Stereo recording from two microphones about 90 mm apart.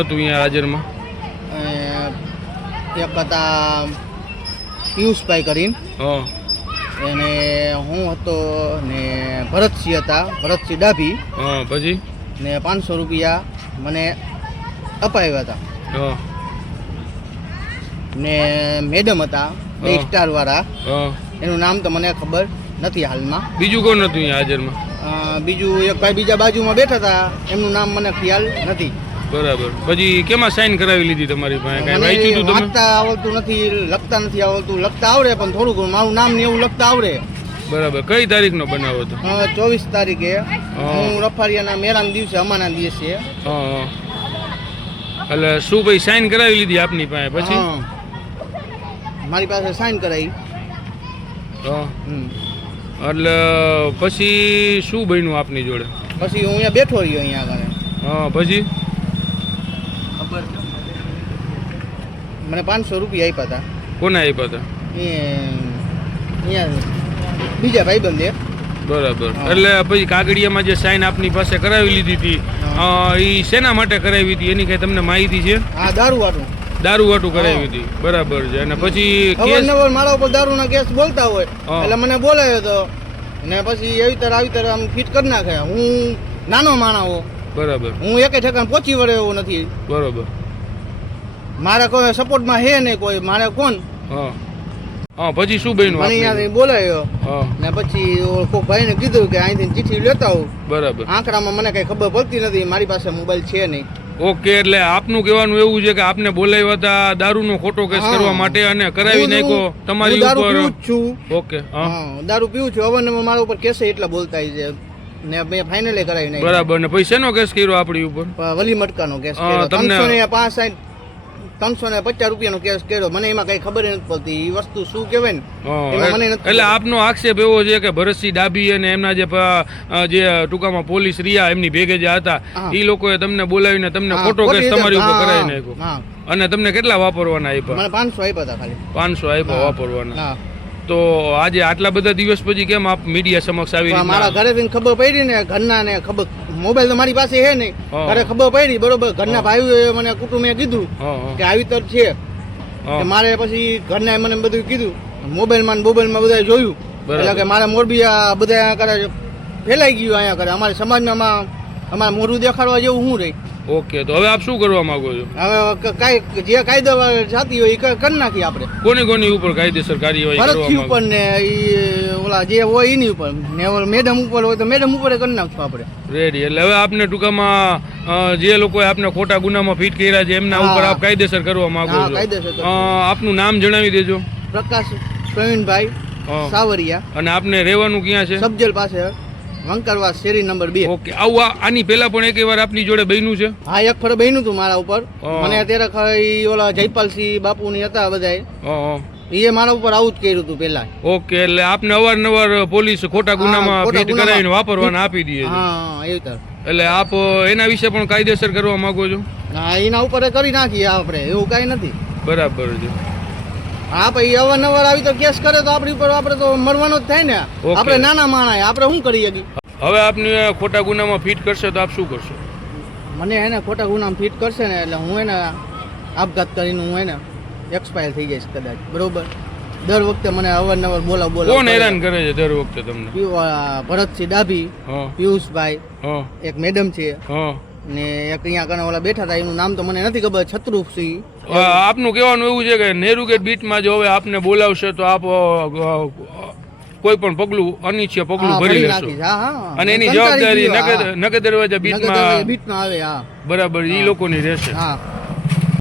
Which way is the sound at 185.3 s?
50° right (ahead or behind).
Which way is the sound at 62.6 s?
40° right (ahead or behind).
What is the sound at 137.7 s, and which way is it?
Speech, 45° right (ahead or behind).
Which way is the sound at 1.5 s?
45° right (ahead or behind).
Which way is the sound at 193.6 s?
45° right (ahead or behind).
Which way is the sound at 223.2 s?
55° right (ahead or behind).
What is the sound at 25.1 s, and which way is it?
Speech, 45° right (ahead or behind).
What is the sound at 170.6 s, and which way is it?
Speech, 45° right (ahead or behind).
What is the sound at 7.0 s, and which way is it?
Speech, 45° right (ahead or behind).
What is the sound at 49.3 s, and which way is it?
Speech, 45° right (ahead or behind).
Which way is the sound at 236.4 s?
35° right (ahead or behind).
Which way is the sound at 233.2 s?
65° right (ahead or behind).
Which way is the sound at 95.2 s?
Centre (ahead or behind).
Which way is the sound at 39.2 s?
45° right (ahead or behind).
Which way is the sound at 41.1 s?
40° right (ahead or behind).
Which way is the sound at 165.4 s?
40° right (ahead or behind).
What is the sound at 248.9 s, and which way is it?
Speech, 50° right (ahead or behind).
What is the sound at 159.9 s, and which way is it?
Speech, 55° right (ahead or behind).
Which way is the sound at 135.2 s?
Centre (ahead or behind).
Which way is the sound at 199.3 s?
45° right (ahead or behind).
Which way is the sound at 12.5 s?
45° right (ahead or behind).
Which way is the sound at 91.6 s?
35° right (ahead or behind).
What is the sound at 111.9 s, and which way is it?
Speech, 45° right (ahead or behind).